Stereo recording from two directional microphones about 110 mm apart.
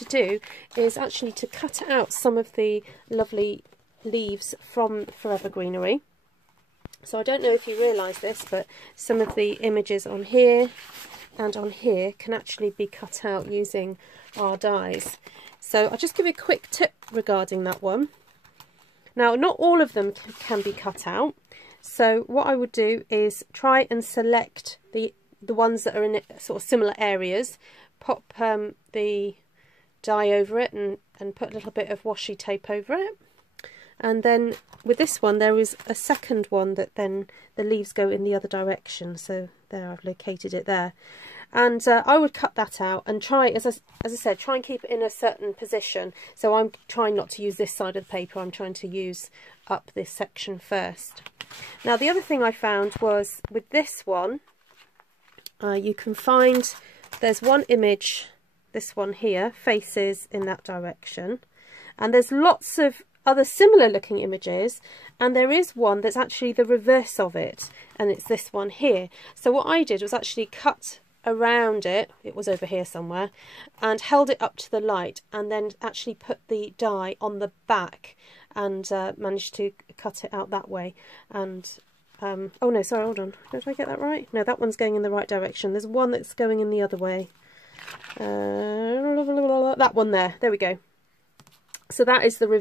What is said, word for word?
to do is actually to cut out some of the lovely leaves from Forever Greenery. So I don't know if you realise this, but some of the images on here and on here can actually be cut out using our dies. So I'll just give you a quick tip regarding that one. Now, not all of them can be cut out, so what I would do is try and select the the ones that are in sort of similar areas, pop um, the die over it and, and put a little bit of washi tape over it. And then with this one there is a second one that then the leaves go in the other direction, so there, I've located it there. And uh, I would cut that out and try, as I, as I said, try and keep it in a certain position. So I'm trying not to use this side of the paper, I'm trying to use up this section first. Now the other thing I found was with this one, uh, you can find there's one image, this one here, faces in that direction. And there's lots of other similar looking images, and there is one that's actually the reverse of it, and it's this one here. So what I did was actually cut around it, it was over here somewhere, and held it up to the light, and then actually put the die on the back and uh, managed to cut it out that way. And um, oh no, sorry, hold on, did I get that right? No, that one's going in the right direction. There's one that's going in the other way. Uh, that one there, there we go. So that is the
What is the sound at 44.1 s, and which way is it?
Speech, 20° left (ahead or behind).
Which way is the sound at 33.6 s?
75° right (ahead or behind).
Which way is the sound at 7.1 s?
40° left (ahead or behind).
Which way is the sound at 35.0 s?
85° right.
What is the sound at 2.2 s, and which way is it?
Speech, 45° right (ahead or behind).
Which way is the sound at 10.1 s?
45° right (ahead or behind).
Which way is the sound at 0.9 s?
90° right.